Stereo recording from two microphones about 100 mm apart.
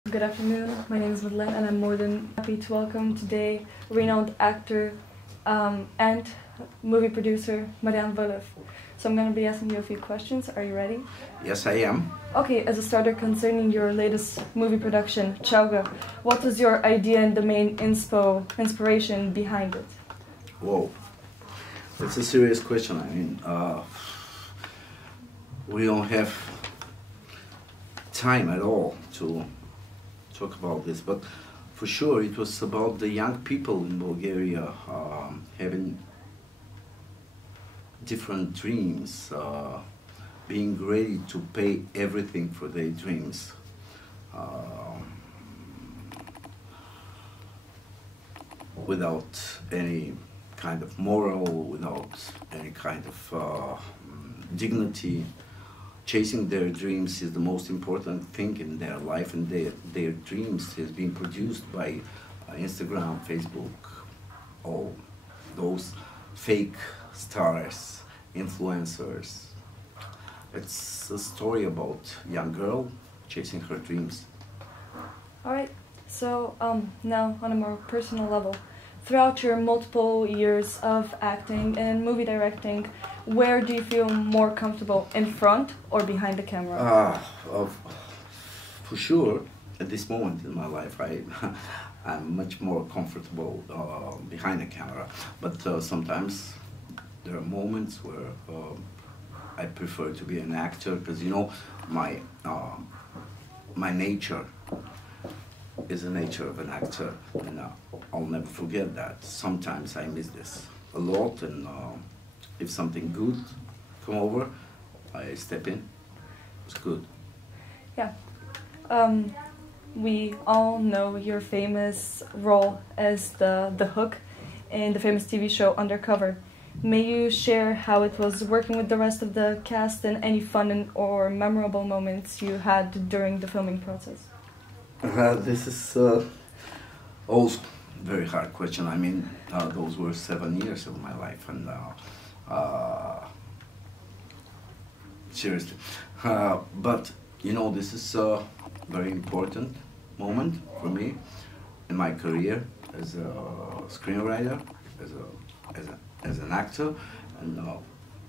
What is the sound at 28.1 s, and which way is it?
Speech, centre (ahead or behind).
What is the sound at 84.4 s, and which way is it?
Speech, 20° left (ahead or behind).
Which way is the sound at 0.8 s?
25° left (ahead or behind).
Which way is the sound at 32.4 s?
Centre (ahead or behind).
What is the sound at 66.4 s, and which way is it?
Speech, centre (ahead or behind).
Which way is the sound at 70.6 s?
Centre (ahead or behind).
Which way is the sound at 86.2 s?
40° left (ahead or behind).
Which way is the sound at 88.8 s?
Centre (ahead or behind).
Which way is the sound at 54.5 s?
Centre (ahead or behind).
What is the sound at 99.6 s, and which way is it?
Speech, centre (ahead or behind).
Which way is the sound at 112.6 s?
5° right (ahead or behind).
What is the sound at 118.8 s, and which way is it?
A woman's voice, 25° left (ahead or behind).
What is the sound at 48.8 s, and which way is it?
Speech, centre (ahead or behind).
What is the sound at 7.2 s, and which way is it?
Speech, 25° left (ahead or behind).